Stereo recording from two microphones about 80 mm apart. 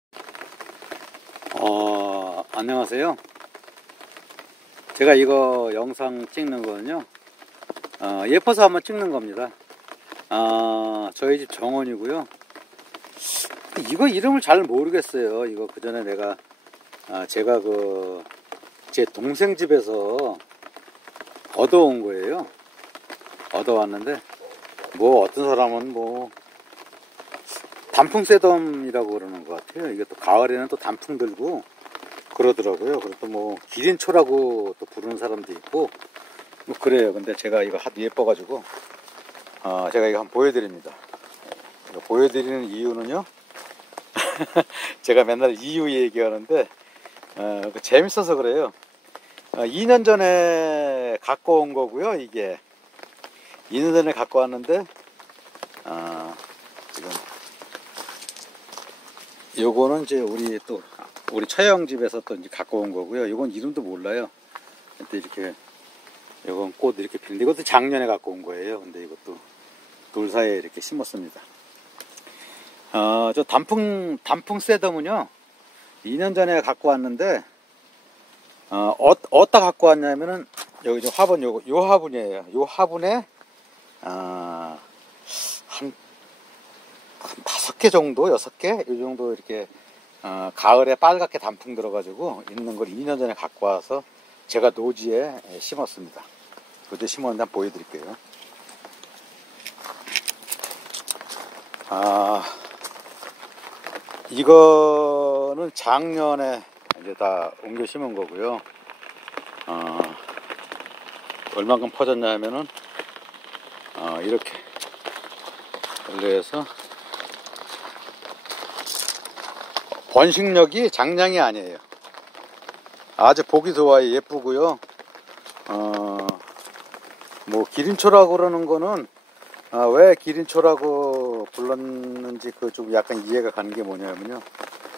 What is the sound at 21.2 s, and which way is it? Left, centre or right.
Speech, right.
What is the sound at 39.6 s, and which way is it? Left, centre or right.
Speech, centre.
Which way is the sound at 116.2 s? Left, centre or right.
Centre.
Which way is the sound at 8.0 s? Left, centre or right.
Right.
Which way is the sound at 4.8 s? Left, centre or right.
Right.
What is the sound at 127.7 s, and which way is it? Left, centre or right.
Speech, centre.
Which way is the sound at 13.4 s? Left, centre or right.
Right.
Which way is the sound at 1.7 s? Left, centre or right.
Right.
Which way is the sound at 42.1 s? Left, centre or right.
Centre.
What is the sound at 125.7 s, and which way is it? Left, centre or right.
Speech, centre.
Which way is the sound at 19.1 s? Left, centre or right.
Right.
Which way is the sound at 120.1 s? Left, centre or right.
Right.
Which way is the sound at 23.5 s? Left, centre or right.
Right.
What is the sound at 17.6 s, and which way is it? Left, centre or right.
Speech, right.